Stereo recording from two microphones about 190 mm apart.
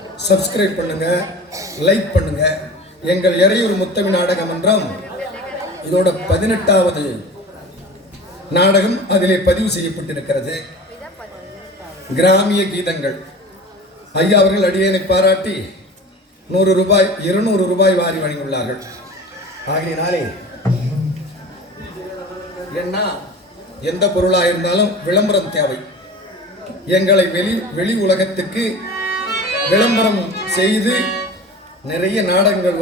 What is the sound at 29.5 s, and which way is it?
Music, 60° left (ahead or behind).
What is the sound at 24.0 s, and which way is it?
A man's voice, 60° left (ahead or behind).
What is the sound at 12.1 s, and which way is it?
A man's voice, 60° left (ahead or behind).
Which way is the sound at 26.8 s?
60° left (ahead or behind).